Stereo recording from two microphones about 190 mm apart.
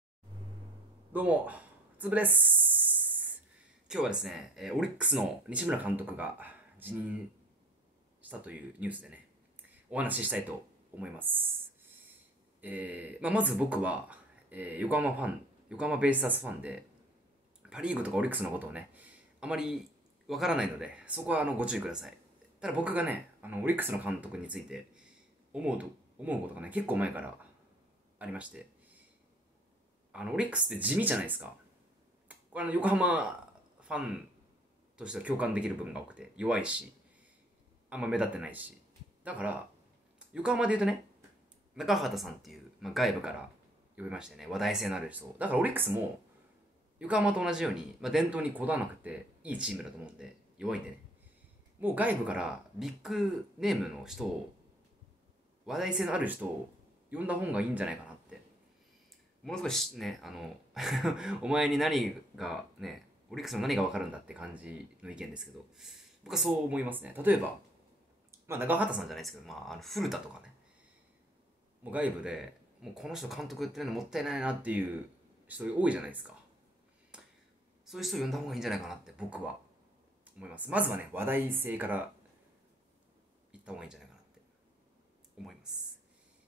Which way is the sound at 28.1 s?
5° right (ahead or behind).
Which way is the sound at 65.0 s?
5° right (ahead or behind).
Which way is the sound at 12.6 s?
10° right (ahead or behind).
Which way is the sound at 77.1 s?
5° right (ahead or behind).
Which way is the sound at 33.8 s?
5° right (ahead or behind).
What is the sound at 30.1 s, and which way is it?
Speech, 5° right (ahead or behind).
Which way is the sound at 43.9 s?
5° right (ahead or behind).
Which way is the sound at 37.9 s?
5° right (ahead or behind).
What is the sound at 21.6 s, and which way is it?
Speech, 5° right (ahead or behind).